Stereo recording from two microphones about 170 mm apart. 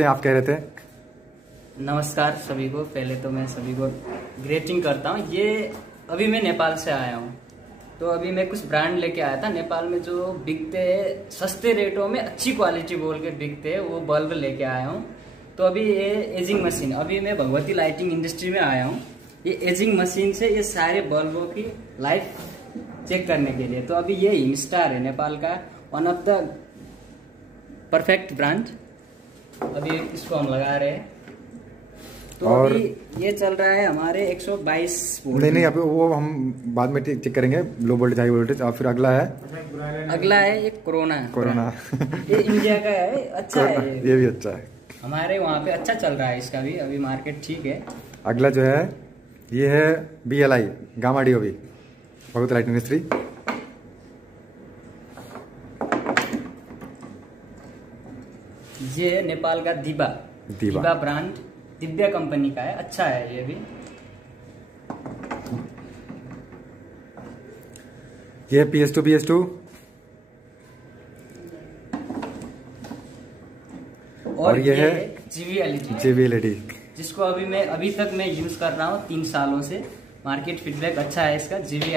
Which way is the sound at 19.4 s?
85° right.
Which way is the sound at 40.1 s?
65° right (ahead or behind).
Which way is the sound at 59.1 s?
30° right (ahead or behind).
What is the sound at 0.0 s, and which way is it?
Speech, 5° right (ahead or behind).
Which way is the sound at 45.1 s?
50° right (ahead or behind).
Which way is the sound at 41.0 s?
65° right (ahead or behind).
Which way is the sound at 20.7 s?
70° right (ahead or behind).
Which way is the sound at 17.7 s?
60° right (ahead or behind).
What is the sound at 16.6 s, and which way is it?
Speech, 25° right (ahead or behind).